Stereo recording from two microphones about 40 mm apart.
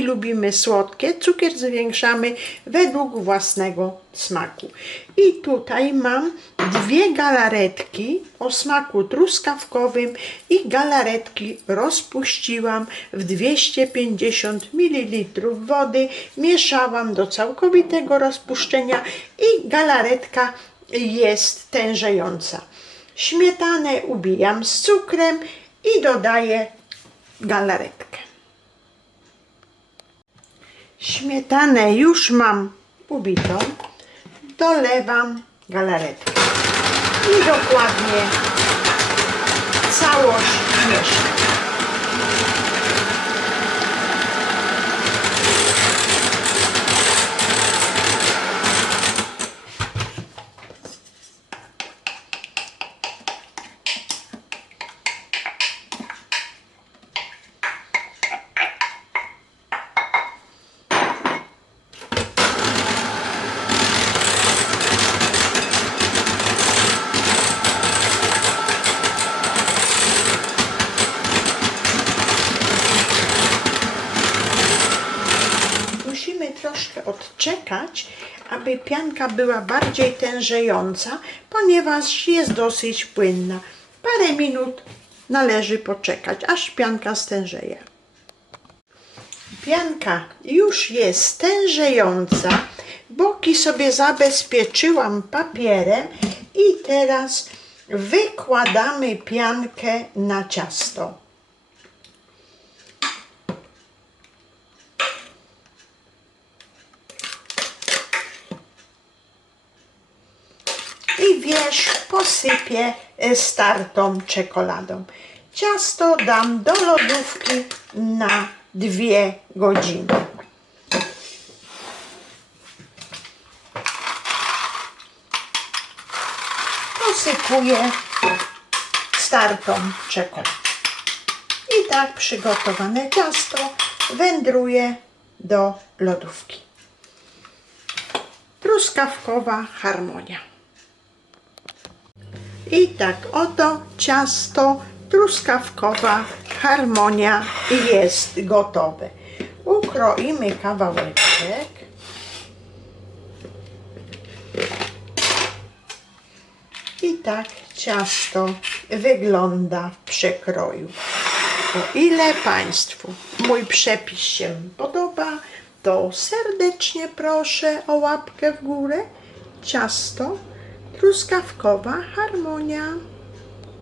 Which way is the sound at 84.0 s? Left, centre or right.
Right.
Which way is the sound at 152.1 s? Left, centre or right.
Centre.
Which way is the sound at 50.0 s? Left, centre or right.
Centre.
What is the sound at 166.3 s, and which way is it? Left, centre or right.
Speech, centre.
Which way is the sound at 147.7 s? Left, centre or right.
Centre.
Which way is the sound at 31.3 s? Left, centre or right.
Centre.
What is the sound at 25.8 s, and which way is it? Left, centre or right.
Speech, centre.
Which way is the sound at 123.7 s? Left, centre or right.
Centre.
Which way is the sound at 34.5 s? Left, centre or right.
Centre.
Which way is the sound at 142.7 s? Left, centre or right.
Centre.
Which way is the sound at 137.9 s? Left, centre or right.
Centre.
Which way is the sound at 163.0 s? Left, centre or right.
Centre.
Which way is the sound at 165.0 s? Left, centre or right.
Centre.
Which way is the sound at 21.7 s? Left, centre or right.
Centre.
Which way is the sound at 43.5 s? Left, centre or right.
Centre.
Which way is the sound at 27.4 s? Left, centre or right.
Right.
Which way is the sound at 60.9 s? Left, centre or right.
Centre.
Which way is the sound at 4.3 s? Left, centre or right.
Centre.